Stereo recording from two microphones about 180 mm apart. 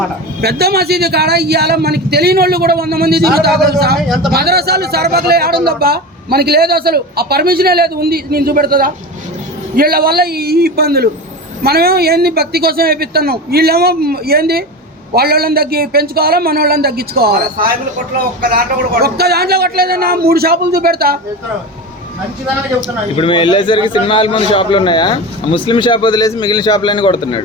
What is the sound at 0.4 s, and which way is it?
A man's voice, 60° right (ahead or behind).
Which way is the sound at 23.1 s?
30° left (ahead or behind).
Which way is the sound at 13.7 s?
60° right (ahead or behind).